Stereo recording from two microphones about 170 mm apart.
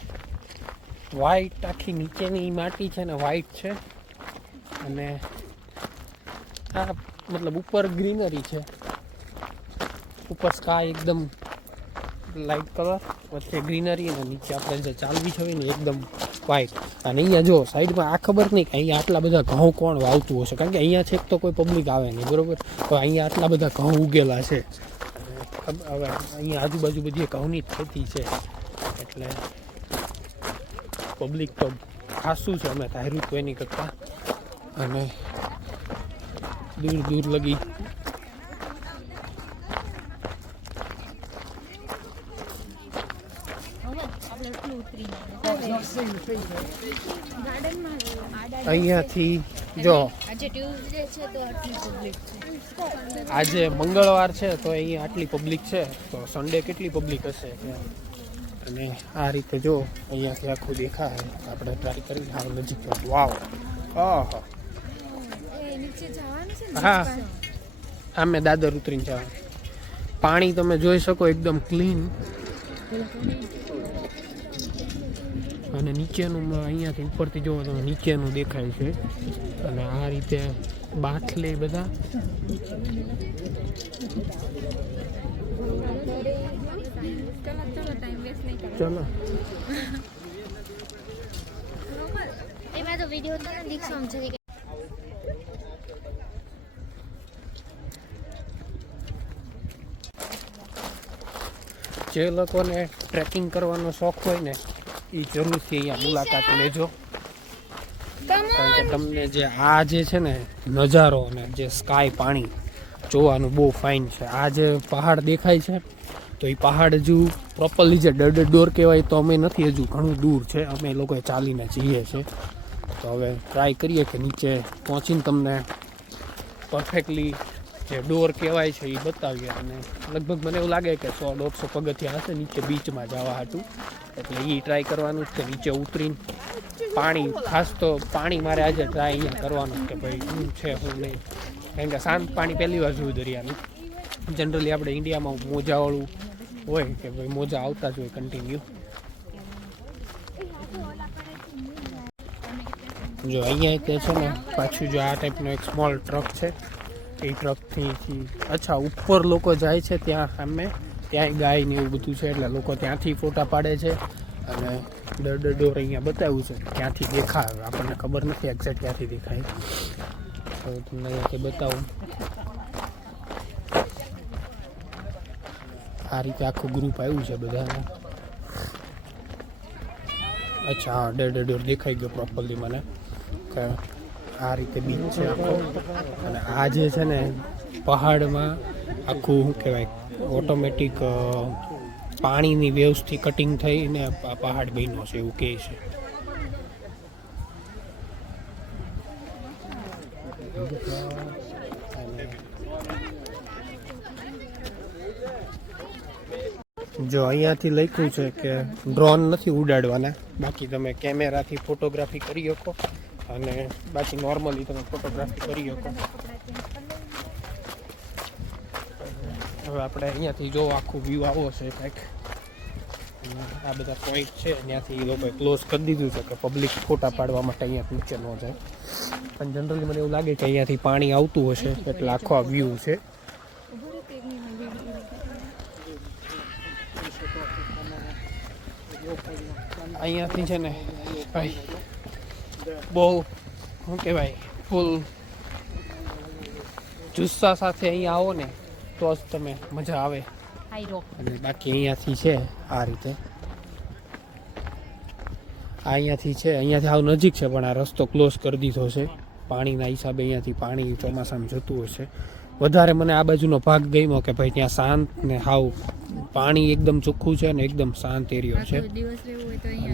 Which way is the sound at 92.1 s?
85° left.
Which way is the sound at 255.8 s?
25° right (ahead or behind).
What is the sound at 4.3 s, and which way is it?
Run, 5° right (ahead or behind).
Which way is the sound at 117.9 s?
20° right (ahead or behind).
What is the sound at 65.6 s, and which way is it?
Music, 80° right.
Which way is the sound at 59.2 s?
15° right (ahead or behind).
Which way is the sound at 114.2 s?
15° right (ahead or behind).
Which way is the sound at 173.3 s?
10° right (ahead or behind).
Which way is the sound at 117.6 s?
40° right (ahead or behind).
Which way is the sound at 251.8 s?
Centre (ahead or behind).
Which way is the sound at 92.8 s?
65° left (ahead or behind).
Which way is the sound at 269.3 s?
70° right (ahead or behind).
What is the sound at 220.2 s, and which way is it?
Speech, 20° left (ahead or behind).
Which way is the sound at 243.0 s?
Centre (ahead or behind).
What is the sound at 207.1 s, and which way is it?
Speech, 15° right (ahead or behind).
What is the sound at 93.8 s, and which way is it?
A woman's voice, 75° left (ahead or behind).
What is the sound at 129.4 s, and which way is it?
Speech, 10° left (ahead or behind).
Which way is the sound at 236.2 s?
50° left (ahead or behind).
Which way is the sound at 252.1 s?
25° right (ahead or behind).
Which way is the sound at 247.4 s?
5° right (ahead or behind).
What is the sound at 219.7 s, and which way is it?
Speech, 5° left (ahead or behind).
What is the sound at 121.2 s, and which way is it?
Speech, 25° right (ahead or behind).